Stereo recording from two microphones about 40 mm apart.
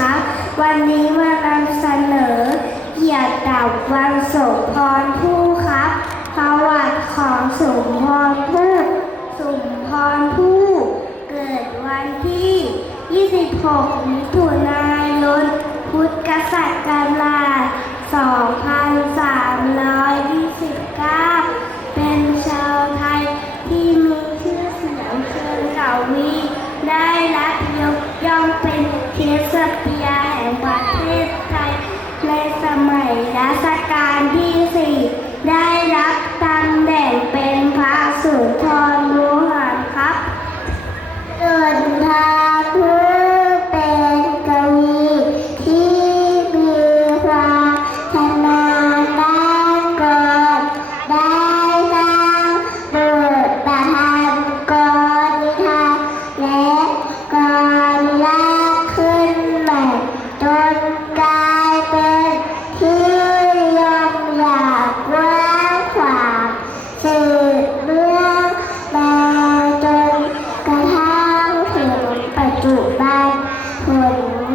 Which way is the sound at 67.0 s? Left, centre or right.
Left.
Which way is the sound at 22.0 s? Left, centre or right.
Left.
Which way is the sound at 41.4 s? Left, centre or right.
Left.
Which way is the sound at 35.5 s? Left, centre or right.
Left.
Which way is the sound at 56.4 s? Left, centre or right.
Left.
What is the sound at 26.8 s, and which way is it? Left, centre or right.
Child singing, left.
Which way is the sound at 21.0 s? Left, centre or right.
Left.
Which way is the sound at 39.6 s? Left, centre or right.
Left.